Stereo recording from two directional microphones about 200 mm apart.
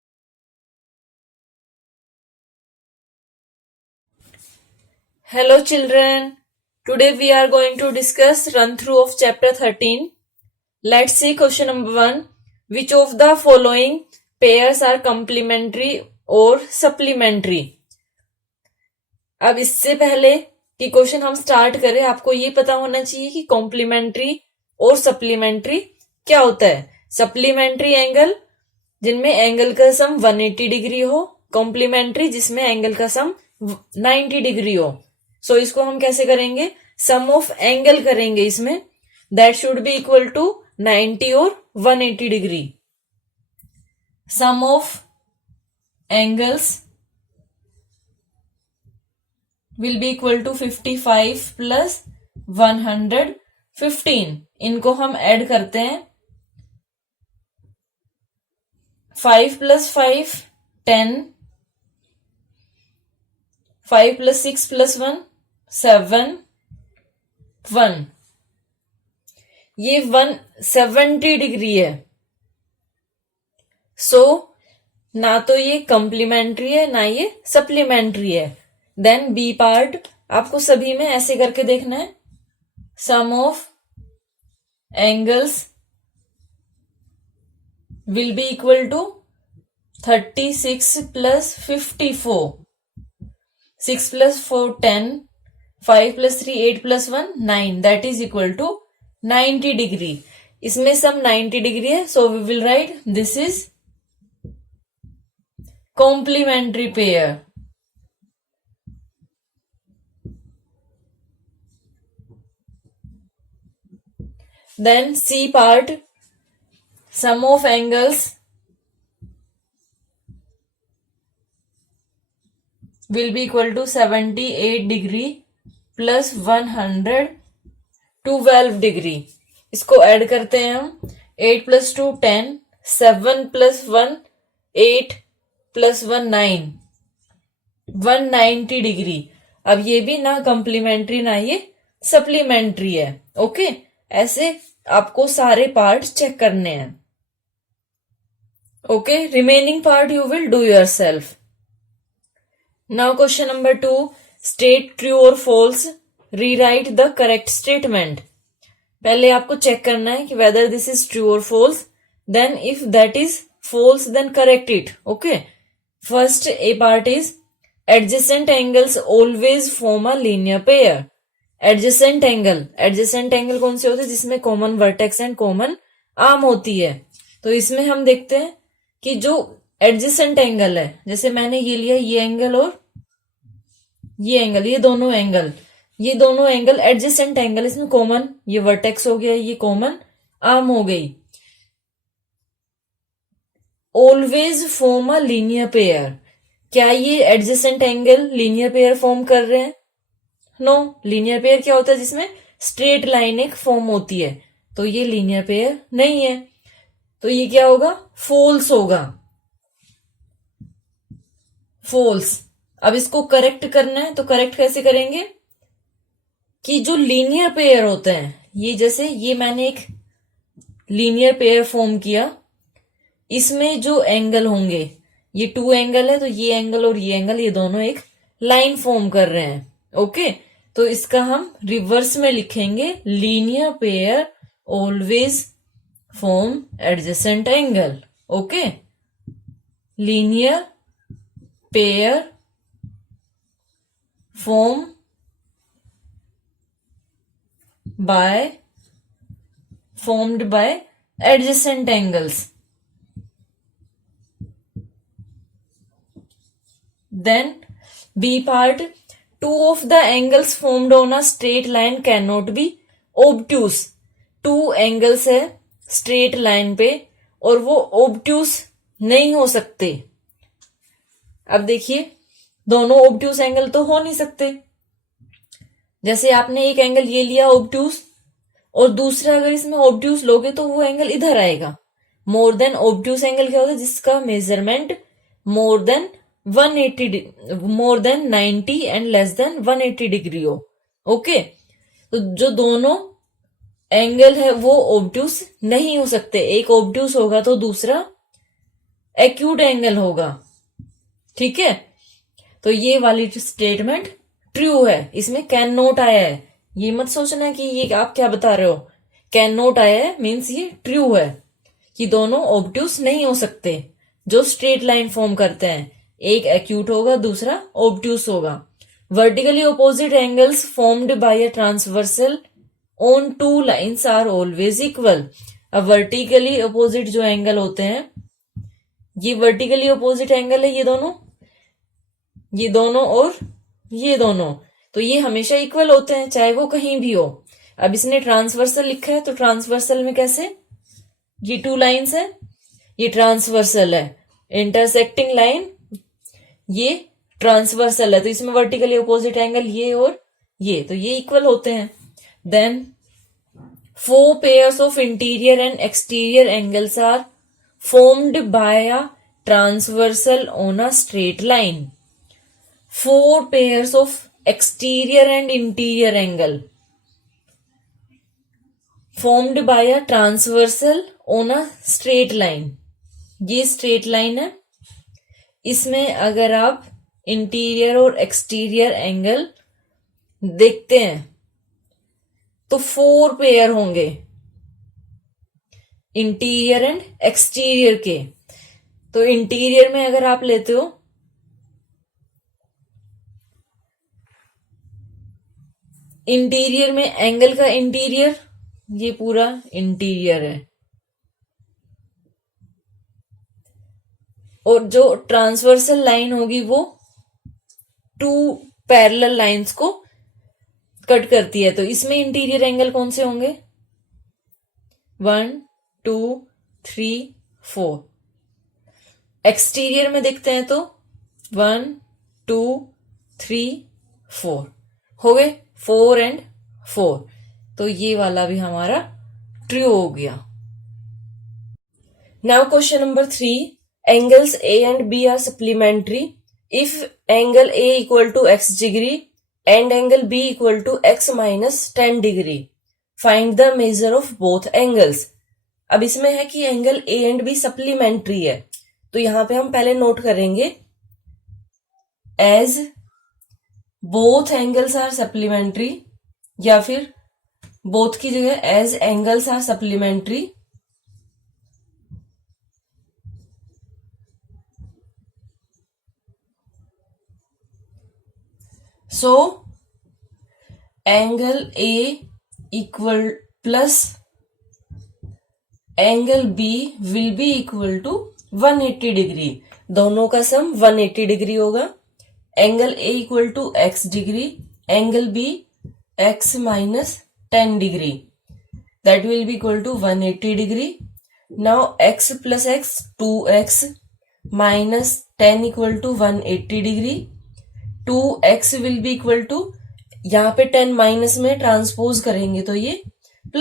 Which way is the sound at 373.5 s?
35° left (ahead or behind).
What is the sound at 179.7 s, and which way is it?
A woman's voice, 35° left (ahead or behind).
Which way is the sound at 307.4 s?
35° left (ahead or behind).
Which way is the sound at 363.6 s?
35° left (ahead or behind).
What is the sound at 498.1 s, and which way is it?
A woman's voice, 30° left (ahead or behind).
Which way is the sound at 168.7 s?
35° left (ahead or behind).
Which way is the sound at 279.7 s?
35° left (ahead or behind).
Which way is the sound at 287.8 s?
35° left (ahead or behind).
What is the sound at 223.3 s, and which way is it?
A woman's voice, 35° left (ahead or behind).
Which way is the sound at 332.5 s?
35° left (ahead or behind).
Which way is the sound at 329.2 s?
35° left (ahead or behind).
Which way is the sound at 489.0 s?
30° left (ahead or behind).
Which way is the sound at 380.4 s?
40° left (ahead or behind).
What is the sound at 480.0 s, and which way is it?
A woman's voice, 35° left (ahead or behind).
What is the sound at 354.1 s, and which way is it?
A woman's voice, 40° left (ahead or behind).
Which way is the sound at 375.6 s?
35° left (ahead or behind).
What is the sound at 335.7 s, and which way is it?
A woman's voice, 40° left (ahead or behind).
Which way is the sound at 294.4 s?
35° left (ahead or behind).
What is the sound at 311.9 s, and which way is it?
Speech, 35° left (ahead or behind).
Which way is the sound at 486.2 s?
30° left (ahead or behind).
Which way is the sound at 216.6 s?
40° left (ahead or behind).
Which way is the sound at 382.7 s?
35° left (ahead or behind).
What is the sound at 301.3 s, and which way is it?
A woman's voice, 35° left (ahead or behind).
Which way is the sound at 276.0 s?
35° left (ahead or behind).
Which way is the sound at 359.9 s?
35° left (ahead or behind).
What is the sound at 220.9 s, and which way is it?
A woman's voice, 35° left (ahead or behind).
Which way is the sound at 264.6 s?
40° left (ahead or behind).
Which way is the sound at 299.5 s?
35° left (ahead or behind).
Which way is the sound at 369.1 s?
35° left (ahead or behind).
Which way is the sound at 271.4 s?
40° left (ahead or behind).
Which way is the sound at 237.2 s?
35° left (ahead or behind).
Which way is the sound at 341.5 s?
25° left (ahead or behind).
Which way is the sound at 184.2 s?
35° left (ahead or behind).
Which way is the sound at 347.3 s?
30° left (ahead or behind).